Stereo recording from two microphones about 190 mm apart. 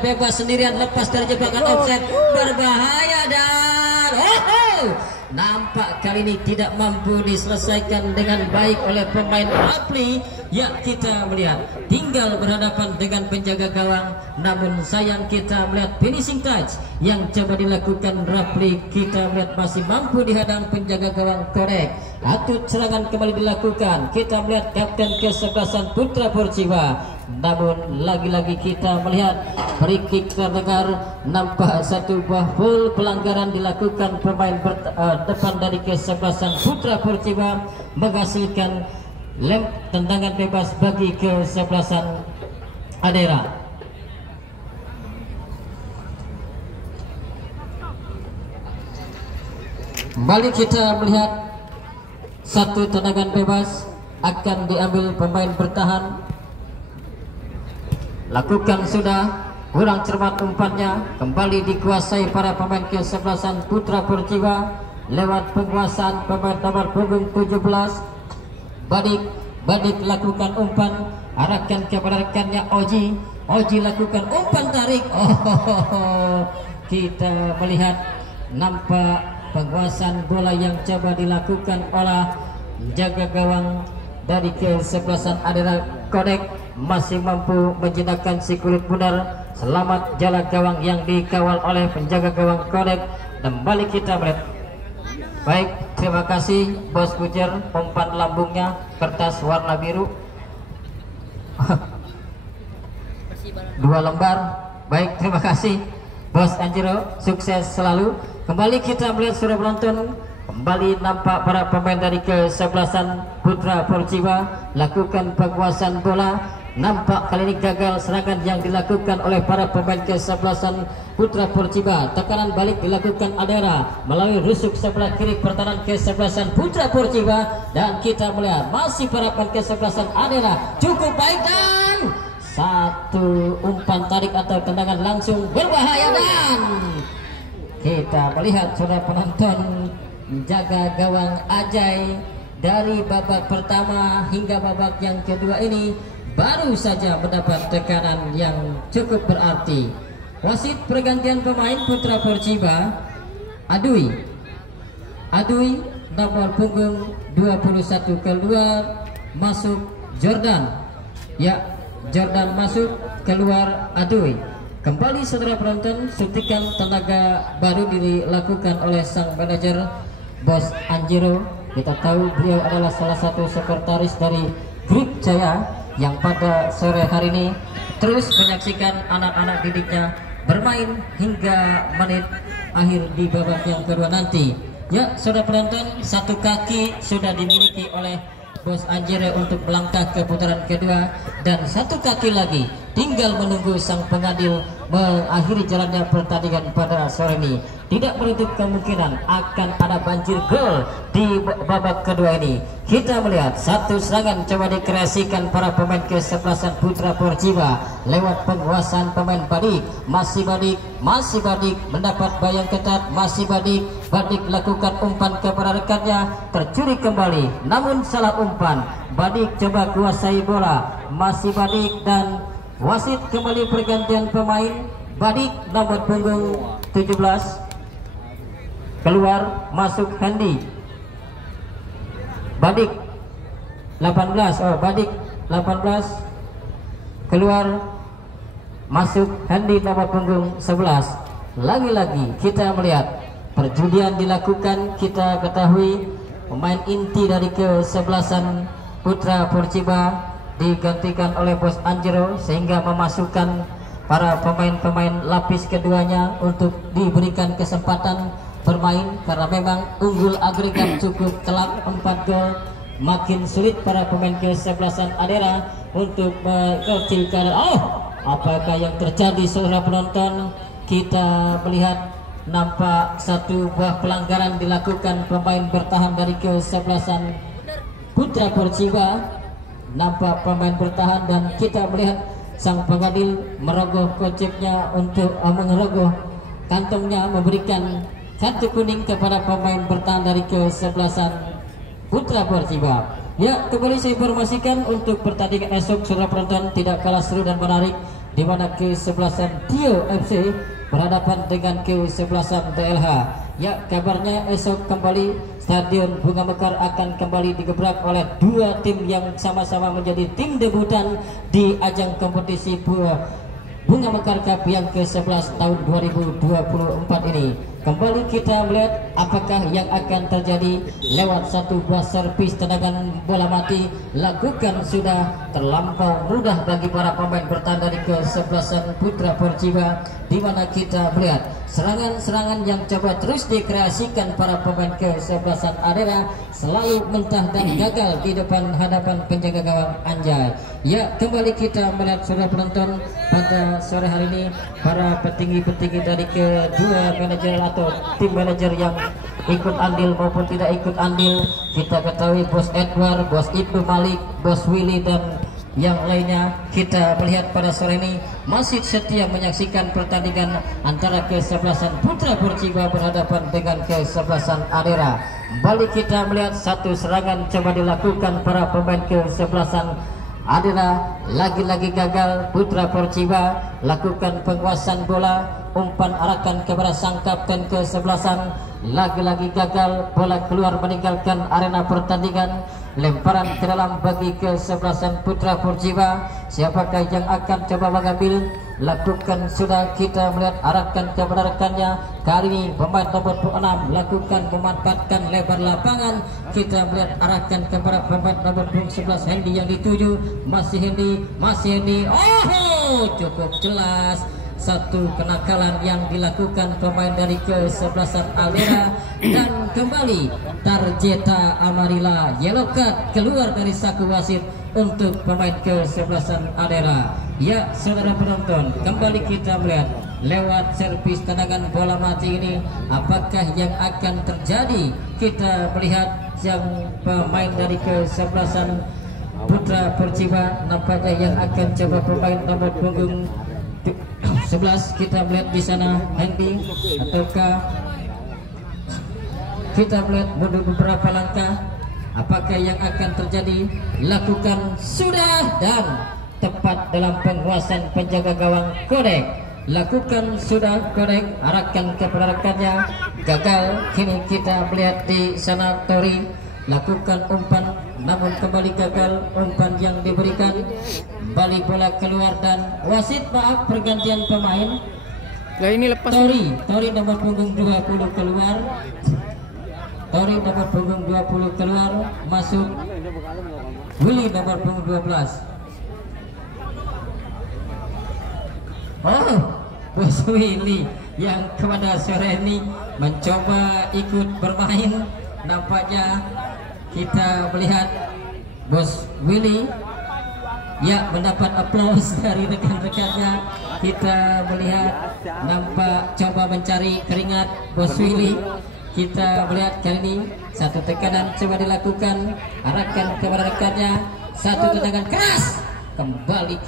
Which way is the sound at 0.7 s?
45° right (ahead or behind).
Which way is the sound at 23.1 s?
35° right (ahead or behind).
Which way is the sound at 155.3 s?
65° left (ahead or behind).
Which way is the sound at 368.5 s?
10° left (ahead or behind).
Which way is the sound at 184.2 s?
70° right (ahead or behind).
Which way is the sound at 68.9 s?
20° right (ahead or behind).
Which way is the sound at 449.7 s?
55° right (ahead or behind).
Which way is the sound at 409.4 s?
65° right (ahead or behind).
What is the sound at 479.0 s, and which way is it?
A man's voice, 70° right (ahead or behind).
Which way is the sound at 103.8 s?
Centre (ahead or behind).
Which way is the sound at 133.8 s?
30° left (ahead or behind).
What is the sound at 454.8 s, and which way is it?
Speech, 90° right.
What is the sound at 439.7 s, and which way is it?
A man's voice, 65° right (ahead or behind).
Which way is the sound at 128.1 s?
30° left (ahead or behind).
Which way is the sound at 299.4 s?
35° left (ahead or behind).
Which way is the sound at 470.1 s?
70° right (ahead or behind).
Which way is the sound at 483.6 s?
70° right (ahead or behind).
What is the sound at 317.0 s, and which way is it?
A man's voice, 35° left (ahead or behind).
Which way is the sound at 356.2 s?
80° right.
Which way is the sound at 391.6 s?
20° right (ahead or behind).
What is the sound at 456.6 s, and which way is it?
A man's voice, 65° right (ahead or behind).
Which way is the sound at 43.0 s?
35° right (ahead or behind).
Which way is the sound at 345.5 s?
55° left (ahead or behind).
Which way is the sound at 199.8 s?
20° right (ahead or behind).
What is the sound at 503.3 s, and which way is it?
Speech, 50° right (ahead or behind).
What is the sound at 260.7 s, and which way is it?
A man's voice, centre (ahead or behind).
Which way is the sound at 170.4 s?
45° left (ahead or behind).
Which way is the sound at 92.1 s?
5° left (ahead or behind).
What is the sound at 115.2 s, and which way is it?
A man's voice, 5° right (ahead or behind).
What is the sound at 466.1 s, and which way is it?
A man's voice, 70° right (ahead or behind).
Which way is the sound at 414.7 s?
65° right (ahead or behind).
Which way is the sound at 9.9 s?
75° right (ahead or behind).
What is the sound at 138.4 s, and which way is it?
A man's voice, 45° left (ahead or behind).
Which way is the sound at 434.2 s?
65° right (ahead or behind).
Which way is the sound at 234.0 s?
10° right (ahead or behind).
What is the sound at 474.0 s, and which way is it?
A man's voice, 70° right (ahead or behind).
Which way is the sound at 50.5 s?
25° right (ahead or behind).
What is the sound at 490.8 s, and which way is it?
Speech, 70° right (ahead or behind).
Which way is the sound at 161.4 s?
60° left (ahead or behind).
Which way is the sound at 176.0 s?
Centre (ahead or behind).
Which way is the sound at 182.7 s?
65° right (ahead or behind).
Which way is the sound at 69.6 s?
30° right (ahead or behind).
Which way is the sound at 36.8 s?
30° right (ahead or behind).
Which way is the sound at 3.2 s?
50° right (ahead or behind).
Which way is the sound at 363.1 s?
30° right (ahead or behind).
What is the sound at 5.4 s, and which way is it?
A man's voice, 65° right (ahead or behind).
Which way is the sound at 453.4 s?
70° right (ahead or behind).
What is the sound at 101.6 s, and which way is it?
Speech, 5° left (ahead or behind).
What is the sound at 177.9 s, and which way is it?
A man's voice, 55° right (ahead or behind).